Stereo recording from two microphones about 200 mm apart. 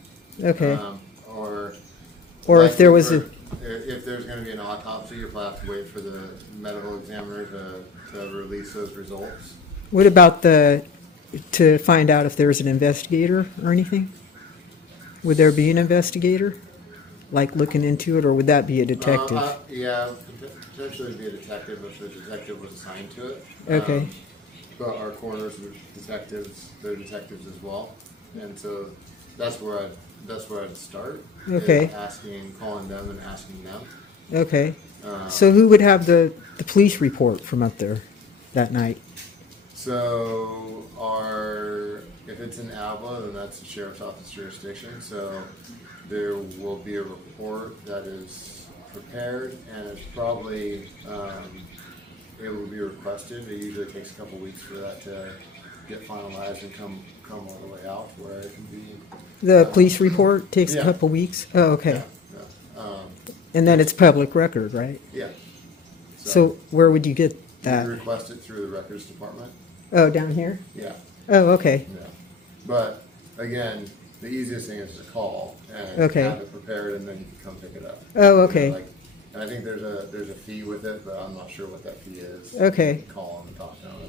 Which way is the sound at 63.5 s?
45° left (ahead or behind).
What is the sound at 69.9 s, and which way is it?
Speech, 45° left (ahead or behind).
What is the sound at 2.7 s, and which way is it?
Speech, 45° left (ahead or behind).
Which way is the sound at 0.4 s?
40° left (ahead or behind).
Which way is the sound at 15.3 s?
45° left (ahead or behind).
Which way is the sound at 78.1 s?
45° left (ahead or behind).